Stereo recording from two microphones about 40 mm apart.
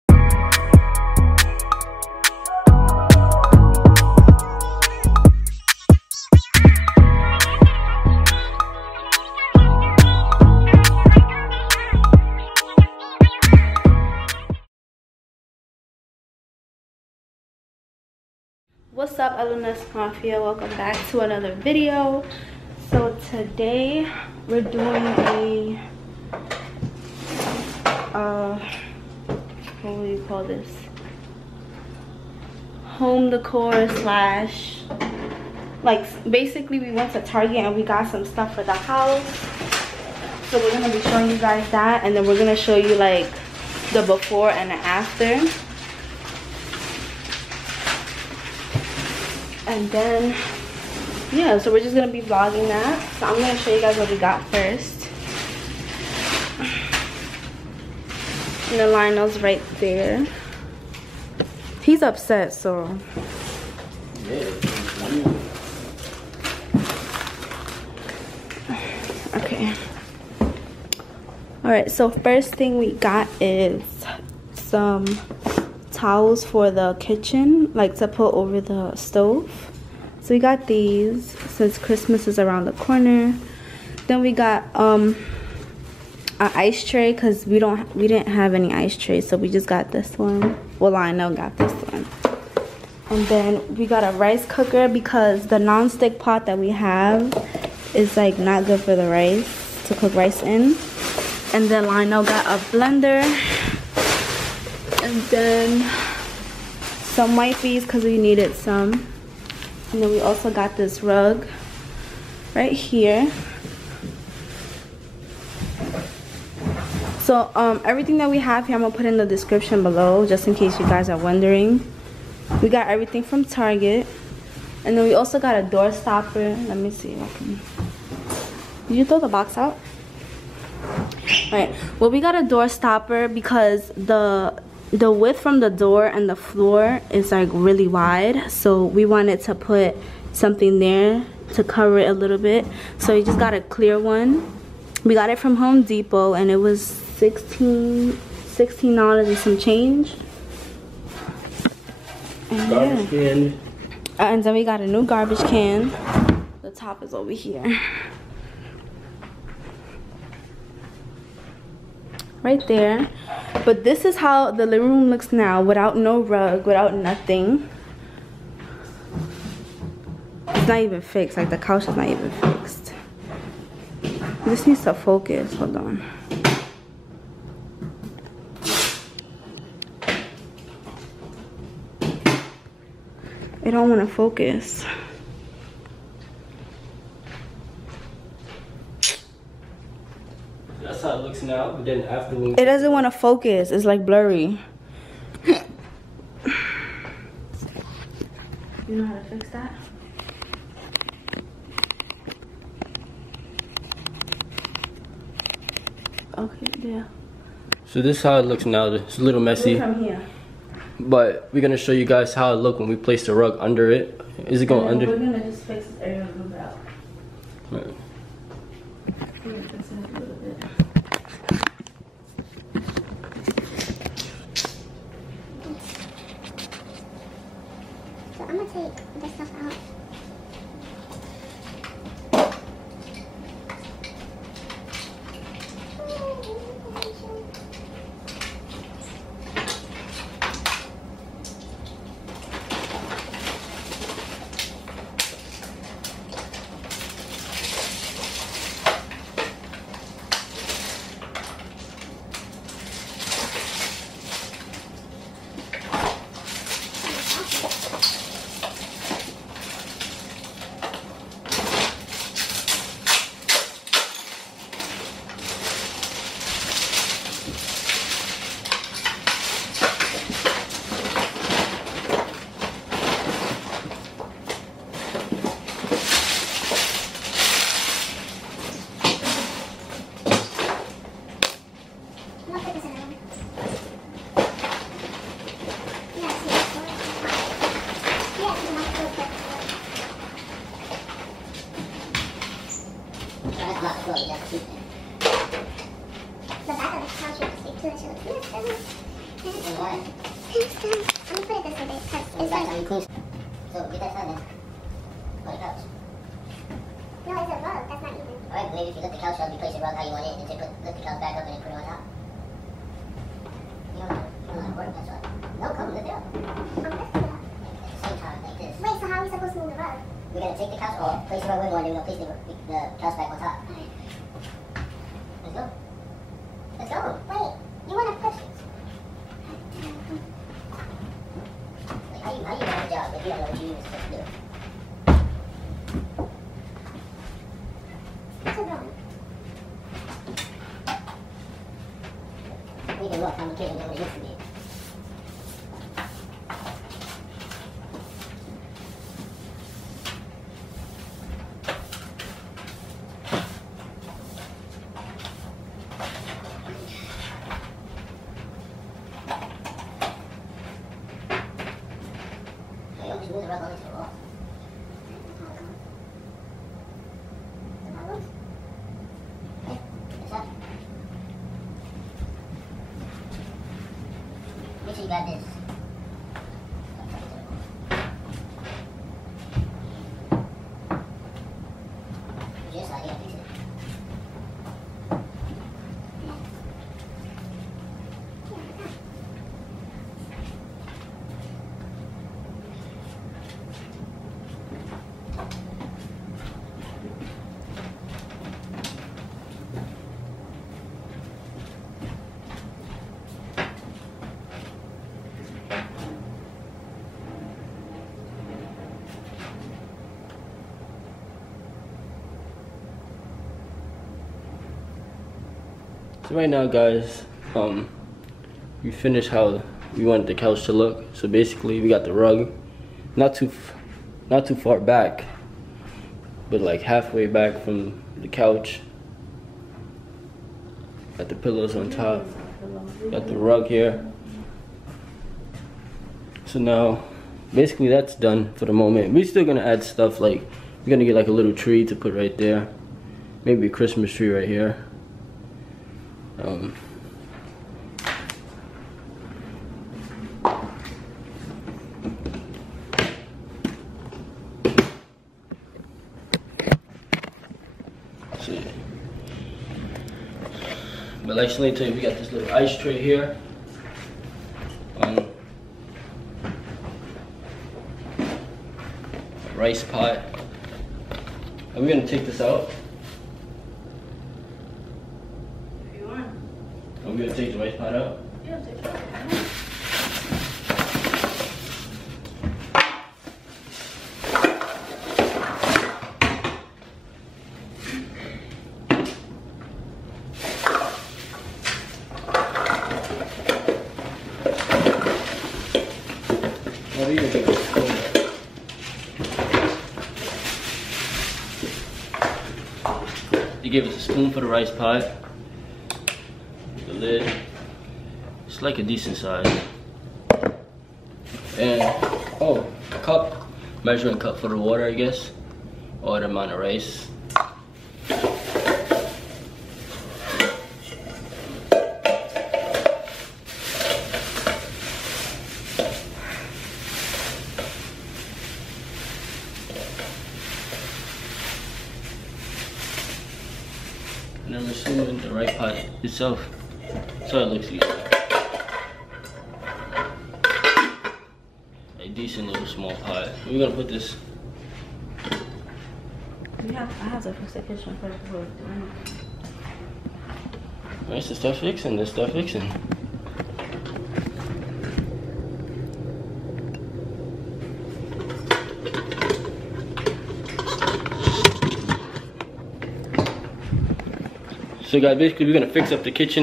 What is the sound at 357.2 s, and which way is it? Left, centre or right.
Cupboard open or close, centre.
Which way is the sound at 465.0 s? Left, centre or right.
Left.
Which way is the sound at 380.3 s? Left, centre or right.
Centre.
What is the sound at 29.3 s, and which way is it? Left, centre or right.
Dishes, centre.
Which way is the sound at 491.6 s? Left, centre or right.
Centre.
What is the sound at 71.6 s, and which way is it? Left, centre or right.
Speech, centre.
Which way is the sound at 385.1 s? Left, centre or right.
Centre.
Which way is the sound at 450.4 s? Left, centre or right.
Centre.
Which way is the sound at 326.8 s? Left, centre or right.
Centre.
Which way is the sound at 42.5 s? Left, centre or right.
Centre.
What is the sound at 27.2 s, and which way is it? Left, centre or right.
Drawer open or close, centre.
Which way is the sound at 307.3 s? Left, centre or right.
Centre.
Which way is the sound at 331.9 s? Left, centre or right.
Centre.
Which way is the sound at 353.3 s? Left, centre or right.
Centre.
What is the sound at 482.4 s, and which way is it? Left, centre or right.
Music, centre.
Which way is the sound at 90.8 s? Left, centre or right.
Centre.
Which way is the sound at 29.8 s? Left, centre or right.
Centre.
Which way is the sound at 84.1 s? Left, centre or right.
Centre.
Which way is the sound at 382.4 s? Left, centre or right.
Centre.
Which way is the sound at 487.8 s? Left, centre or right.
Centre.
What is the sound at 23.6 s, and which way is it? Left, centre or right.
Speech, centre.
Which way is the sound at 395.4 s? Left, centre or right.
Centre.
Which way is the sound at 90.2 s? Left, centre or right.
Centre.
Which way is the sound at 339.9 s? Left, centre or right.
Centre.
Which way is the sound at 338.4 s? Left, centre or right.
Centre.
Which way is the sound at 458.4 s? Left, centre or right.
Centre.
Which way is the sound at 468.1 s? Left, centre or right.
Centre.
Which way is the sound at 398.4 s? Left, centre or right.
Centre.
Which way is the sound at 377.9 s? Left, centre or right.
Centre.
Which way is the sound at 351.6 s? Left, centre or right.
Centre.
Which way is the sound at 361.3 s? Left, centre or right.
Centre.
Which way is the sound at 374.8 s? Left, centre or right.
Centre.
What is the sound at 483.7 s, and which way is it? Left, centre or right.
Dishes, centre.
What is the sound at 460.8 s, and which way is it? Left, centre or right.
A man's voice, centre.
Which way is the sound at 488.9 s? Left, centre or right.
Centre.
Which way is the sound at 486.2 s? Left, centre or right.
Centre.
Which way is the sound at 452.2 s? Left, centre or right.
Left.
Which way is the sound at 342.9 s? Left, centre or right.
Centre.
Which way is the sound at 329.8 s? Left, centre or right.
Centre.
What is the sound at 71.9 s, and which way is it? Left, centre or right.
Speech, centre.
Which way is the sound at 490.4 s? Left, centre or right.
Centre.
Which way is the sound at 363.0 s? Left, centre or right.
Centre.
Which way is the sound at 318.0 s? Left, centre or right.
Centre.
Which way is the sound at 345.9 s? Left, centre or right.
Centre.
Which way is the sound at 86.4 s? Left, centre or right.
Centre.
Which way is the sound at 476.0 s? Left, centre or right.
Centre.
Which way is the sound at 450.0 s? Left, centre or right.
Centre.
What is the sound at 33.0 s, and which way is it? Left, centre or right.
A woman's voice, centre.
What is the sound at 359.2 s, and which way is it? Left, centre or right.
Clip-clop, centre.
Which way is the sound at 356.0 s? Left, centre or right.
Centre.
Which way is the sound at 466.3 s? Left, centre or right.
Centre.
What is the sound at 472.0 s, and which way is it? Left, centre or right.
Speech, centre.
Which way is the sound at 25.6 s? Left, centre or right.
Centre.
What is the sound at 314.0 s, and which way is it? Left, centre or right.
Speech, centre.